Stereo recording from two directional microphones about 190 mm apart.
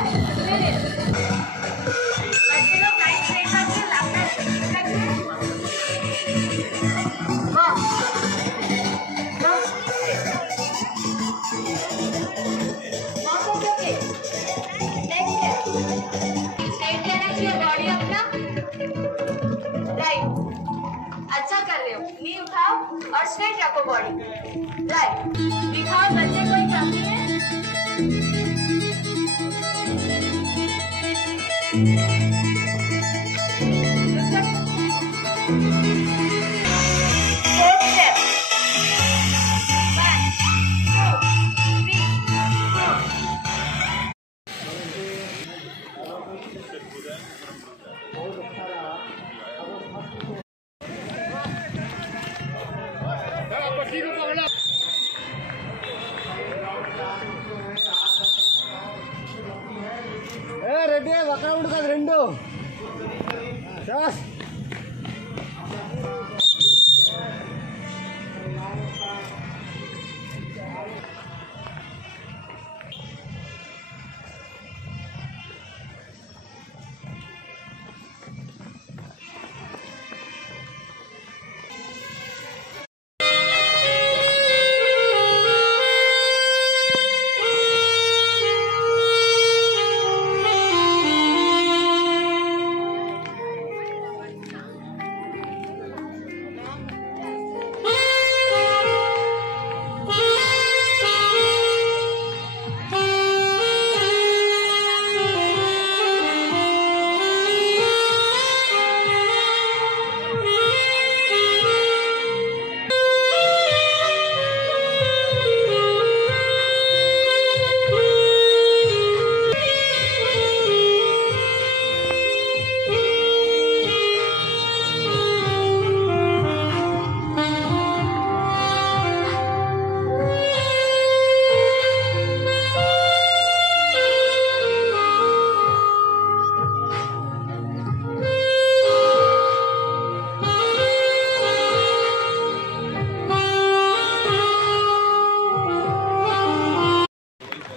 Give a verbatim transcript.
नी उठाओ और स्ट्रेट रखो बॉडी। राइट, दिखाओ बच्चे कोई कमी है? రెడ్డి ఒక రౌండ్ కాదు రెండు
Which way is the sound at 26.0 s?
15° right (ahead or behind).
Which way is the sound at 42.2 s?
35° right (ahead or behind).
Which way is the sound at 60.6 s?
60° left (ahead or behind).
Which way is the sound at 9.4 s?
60° right (ahead or behind).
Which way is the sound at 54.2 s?
55° right (ahead or behind).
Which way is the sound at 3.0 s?
60° right (ahead or behind).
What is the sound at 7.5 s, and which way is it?
Music, 25° right (ahead or behind).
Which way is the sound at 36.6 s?
35° right (ahead or behind).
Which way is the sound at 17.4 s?
Centre (ahead or behind).